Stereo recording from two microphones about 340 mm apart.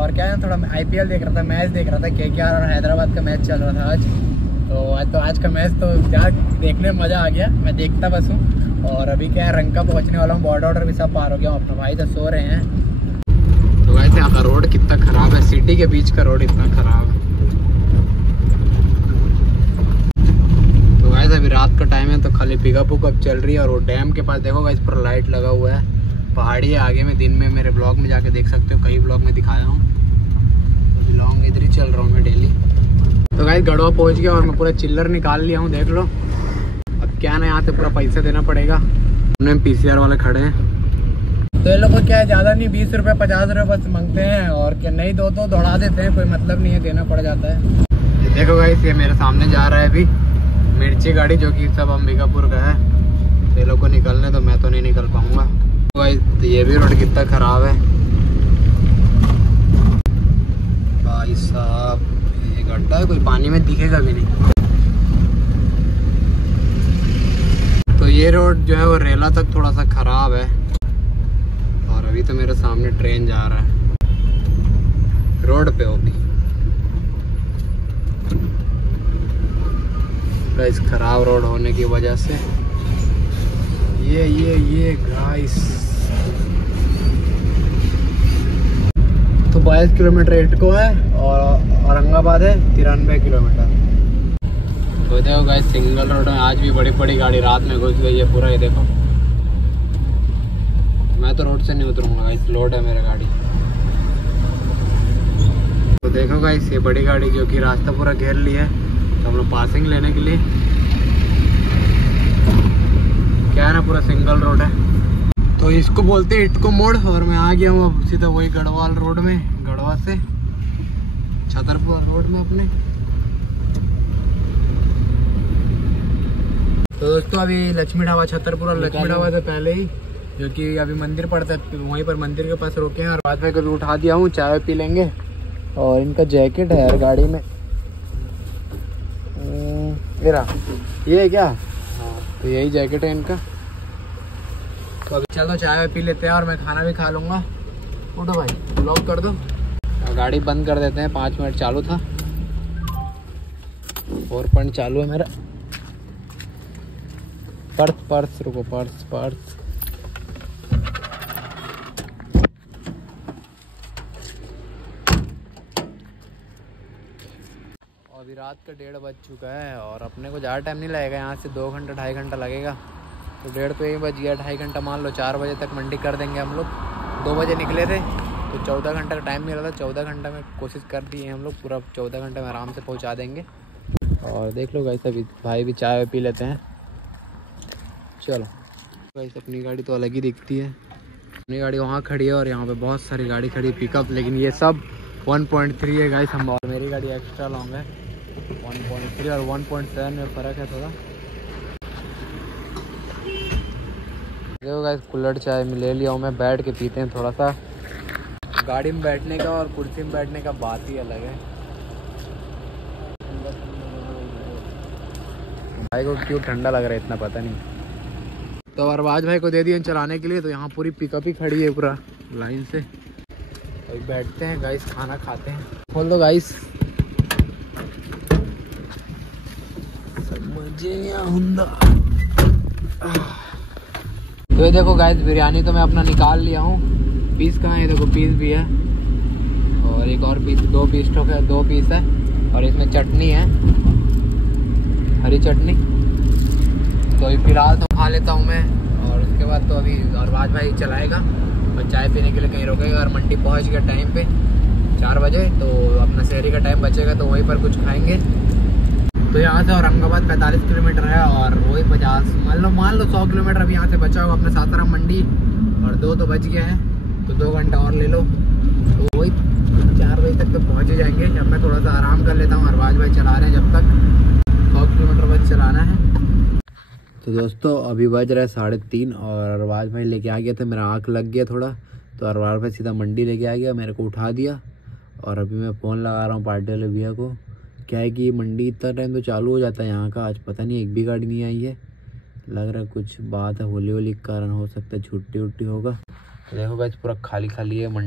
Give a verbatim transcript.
और क्या है, थोड़ा आईपीएल देख रहा था, मैच देख रहा था, केकेआर और हैदराबाद का मैच चल रहा था आज। तो आज तो आज का मैच तो जहाँ देखने में मज़ा आ गया, मैं देखता बस हूँ। और अभी क्या है, रंका पहुँचने वाला हूँ, बॉर्डर ऑर्डर भी सब पार हो गया हूँ, अपना भाई तो सो रहे हैं। तो वैसे यहाँ का रोड कितना ख़राब है, सिटी के बीच का रोड इतना ख़राब है। तो वैसे अभी रात का टाइम है तो खाली पिकअप उकअप चल रही है। और वो डैम के पास देखो, इस पर लाइट लगा हुआ है, पहाड़ी है आगे में। दिन में मेरे ब्लॉग में जाके देख सकते हो, कई ब्लॉग में दिखाया हूँ। तो लॉन्ग इधर ही चल रहा हूँ मैं डेली। तो गाइस गढ़वा पहुँच गया और मैं पूरा चिल्लर निकाल लिया हूँ, देख लो। अब क्या ना, यहाँ से पूरा पैसा देना पड़ेगा। हमने पीसीआर वाले खड़े हैं, तो ये लोग को क्या है, ज़्यादा नहीं, बीस रुपये पचास रुपये बस मांगते हैं। और क्या नहीं दो तो दौड़ा देते हैं, कोई मतलब नहीं है, देना पड़ जाता है। देखो गाइस, ये मेरे सामने जा रहा है अभी मिर्ची गाड़ी, जो कि सब अंबिकापुर का है। तो ये लोग को निकलने तो मैं तो नहीं निकल पाऊँगा। तो ये भी रोड कितना खराब है भाई साहब, ये गड्ढा है, कोई पानी में दिखेगा भी नहीं। तो ये रोड जो है वो रेला तक थोड़ा सा खराब है। और अभी तो मेरे सामने ट्रेन जा रहा है रोड पे, वो भी इस खराब रोड होने की वजह से ये ये ये गाइस तो बाईस किलोमीटर इटको है और औरंगाबाद है तिरानवे किलोमीटर। तो देखो गाइस, सिंगल रोड में आज भी बड़ी बड़ी गाड़ी रात में घुस गई है पूरा। ये देखो, मैं तो रोड से नहीं उतरूंगा गाइस, लोड है मेरा गाड़ी। तो देखो गाइस, ये बड़ी गाड़ी जो कि रास्ता पूरा घेर लिया है, तो हम लोग पासिंग लेने के लिए, क्या है ना, पूरा सिंगल रोड है। तो इसको बोलते हैं इटको मोड़। और मैं आ गया हूँ अब सीधा वही गढ़वाल रोड में, गढ़वा से छतरपुर रोड में अपने। तो दोस्तों अभी लक्ष्मी ढाबा, छतरपुर और लक्ष्मी ढाबा से पहले ही, जो कि अभी मंदिर पड़ता है, वहीं पर मंदिर के पास रोके हैं। और बाद में कभी उठा दिया हूँ, चाय पी लेंगे। और इनका जैकेट है यार गाड़ी में, मेरा ये है क्या? हाँ, तो यही जैकेट है इनका। तो अभी चलो चाय पी लेते हैं और मैं खाना भी खा लूँगा। उठो भाई, ब्लॉक कर दो। गाड़ी बंद कर देते हैं, पाँच मिनट चालू था, फोर पॉइंट चालू है मेरा। पर्स पर्स रुको, पर्स पर्स अभी रात का डेढ़ बज चुका है और अपने को ज़्यादा टाइम नहीं लगेगा, यहाँ से दो घंटा ढाई घंटा लगेगा। तो डेढ़ तो यही बज गया, ढाई घंटा मान लो, चार बजे तक मंडी कर देंगे हम लोग। दो बजे निकले थे तो चौदह घंटा का टाइम मिला था, चौदह घंटा में कोशिश कर दी है हम लोग, पूरा चौदह घंटे में आराम से पहुँचा देंगे। और देख लो गाइस, अभी भाई भी चाय पी लेते हैं। चलो गाइस, अपनी गाड़ी तो अलग ही दिखती है, अपनी गाड़ी वहाँ खड़ी है और यहाँ पे बहुत सारी गाड़ी खड़ी पिकअप, लेकिन ये सब वन पॉइंट थ्री है गाइस। हम और मेरी गाड़ी एक्स्ट्रा लॉन्ग है, वन पॉइंट थ्री और वन पॉइंट सेवन में फ़र्क है थोड़ा। देखो गाइस, कुल्हड़ चाय में ले लिया हूँ मैं, बैठ के पीते हैं थोड़ा सा। गाड़ी में बैठने का और कुर्सी में बैठने का बात ही अलग है। भाई को क्यों ठंडा लग रहा है इतना पता नहीं। तो अरबाज भाई को दे दिए चलाने के लिए। तो यहाँ पूरी पिकअप ही खड़ी है पूरा लाइन से। अभी बैठते हैं गाइस, खाना खाते हैं। खोल दो गाइस। तो ये देखो गाइस, बिरयानी तो मैं अपना निकाल लिया हूँ। पीस कहाँ है, देखो पीस भी है और एक और पीस, दो पीस तो है, दो पीस है। और इसमें चटनी है, हरी चटनी। तो अभी फिलहाल तो खा लेता हूँ मैं, और उसके बाद तो अभी अरबाज भाई चलाएगा और चाय पीने के लिए कहीं रोकेगा। और मंडी पहुँच गया टाइम पे चार बजे, तो अपना शहरी का टाइम बचेगा तो वहीं पर कुछ खाएंगे। तो यहाँ से औरंगाबाद पैंतालीस किलोमीटर है और वही पचास मान लो मान लो सौ किलोमीटर अभी यहाँ से बचा होगा अपना सासाराम मंडी। और दो तो बच गया है, तो दो घंटा और ले लो, तो वही चार बजे तक तो पहुँच ही जाएंगे। जब मैं थोड़ा सा आराम कर लेता हूँ, अरबाज भाई चला रहे हैं जब तक, सौ किलोमीटर बस चलाना है। तो दोस्तों अभी बज रहा है साढ़े तीन और अरबाज भाई लेके आ गया था, मेरा आँख लग गया थोड़ा, तो अरबाज भाई सीधा मंडी लेके आ गया, मेरे को उठा दिया। और अभी मैं फ़ोन लगा रहा हूँ पार्टी वाले भैया को। क्या है कि मंडी इतना टाइम तो चालू हो जाता है यहाँ का, आज पता नहीं एक भी गाड़ी नहीं आई है। लग रहा है कुछ बात है, होली होली के कारण हो सकता है, छुट्टी उट्टी होगा। तो देखो गाइस, पूरा खाली खाली है मंडी।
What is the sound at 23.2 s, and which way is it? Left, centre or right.
Speech, centre.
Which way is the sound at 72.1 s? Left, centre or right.
Centre.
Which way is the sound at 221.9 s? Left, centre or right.
Right.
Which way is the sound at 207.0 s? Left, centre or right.
Centre.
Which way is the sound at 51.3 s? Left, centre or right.
Centre.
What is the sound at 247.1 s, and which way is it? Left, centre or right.
Speech, centre.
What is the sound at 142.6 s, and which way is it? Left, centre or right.
Speech, centre.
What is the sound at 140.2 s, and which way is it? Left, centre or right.
Speech, centre.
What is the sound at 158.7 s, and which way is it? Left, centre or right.
Speech, centre.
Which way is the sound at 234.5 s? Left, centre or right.
Centre.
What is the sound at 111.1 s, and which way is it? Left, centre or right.
Vehicle, left.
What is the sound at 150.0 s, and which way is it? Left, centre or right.
Vehicle, centre.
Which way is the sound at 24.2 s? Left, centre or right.
Right.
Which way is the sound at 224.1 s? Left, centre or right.
Centre.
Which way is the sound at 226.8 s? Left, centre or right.
Centre.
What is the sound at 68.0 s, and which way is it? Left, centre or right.
Speech, centre.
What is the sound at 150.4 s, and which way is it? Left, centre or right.
Speech, centre.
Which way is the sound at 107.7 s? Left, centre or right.
Right.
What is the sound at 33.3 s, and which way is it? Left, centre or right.
Speech, centre.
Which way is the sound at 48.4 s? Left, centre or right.
Centre.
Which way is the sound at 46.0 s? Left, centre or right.
Centre.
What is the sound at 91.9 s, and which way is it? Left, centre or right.
Speech, centre.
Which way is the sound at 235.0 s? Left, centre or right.
Centre.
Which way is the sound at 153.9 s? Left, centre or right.
Centre.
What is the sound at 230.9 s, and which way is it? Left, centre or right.
Speech, centre.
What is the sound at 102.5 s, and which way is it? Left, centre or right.
Speech, centre.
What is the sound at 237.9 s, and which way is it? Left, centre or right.
Speech, centre.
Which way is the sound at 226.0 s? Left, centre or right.
Centre.